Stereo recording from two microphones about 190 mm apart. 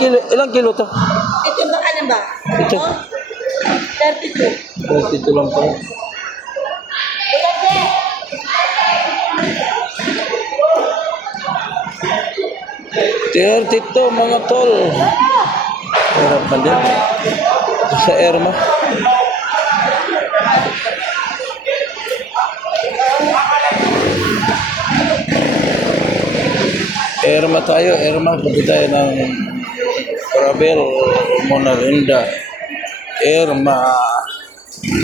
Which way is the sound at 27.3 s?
40° left (ahead or behind).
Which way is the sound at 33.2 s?
35° left (ahead or behind).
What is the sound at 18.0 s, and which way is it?
Speech, 50° left (ahead or behind).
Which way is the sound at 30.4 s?
35° left (ahead or behind).